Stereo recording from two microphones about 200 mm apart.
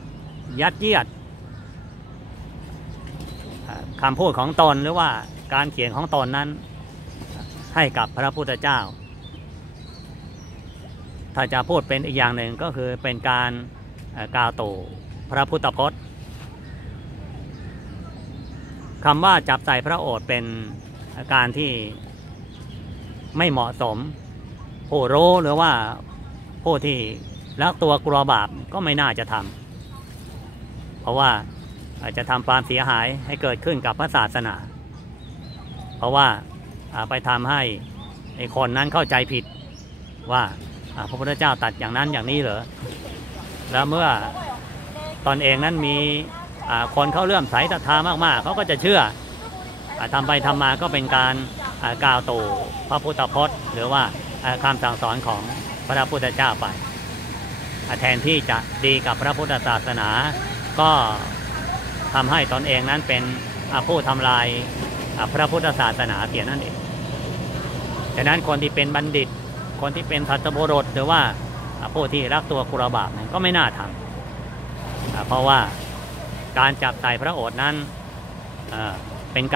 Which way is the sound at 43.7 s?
10° right (ahead or behind).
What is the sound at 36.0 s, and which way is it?
A man's voice, 10° right (ahead or behind).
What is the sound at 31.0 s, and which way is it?
A man's voice, 10° right (ahead or behind).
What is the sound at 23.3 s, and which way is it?
A man's voice, 10° right (ahead or behind).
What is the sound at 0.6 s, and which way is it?
Speech, 10° right (ahead or behind).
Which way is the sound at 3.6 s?
10° right (ahead or behind).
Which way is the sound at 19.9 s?
10° right (ahead or behind).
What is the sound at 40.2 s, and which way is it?
Speech, 10° right (ahead or behind).